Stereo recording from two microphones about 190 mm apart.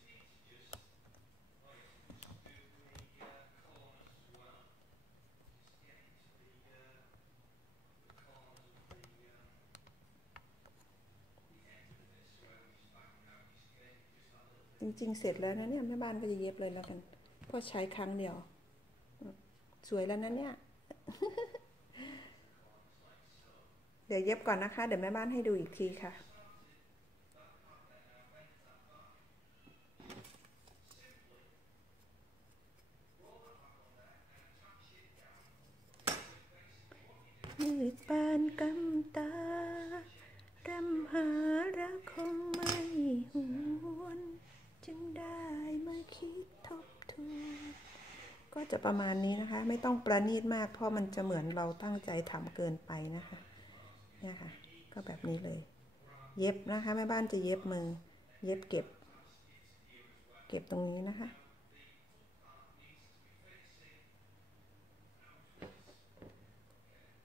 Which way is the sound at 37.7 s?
5° left (ahead or behind).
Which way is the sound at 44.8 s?
5° left (ahead or behind).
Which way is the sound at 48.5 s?
25° left (ahead or behind).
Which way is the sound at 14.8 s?
20° left (ahead or behind).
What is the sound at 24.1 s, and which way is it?
A woman's voice, 15° left (ahead or behind).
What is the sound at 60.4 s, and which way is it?
A woman's voice, 25° left (ahead or behind).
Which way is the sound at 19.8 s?
20° left (ahead or behind).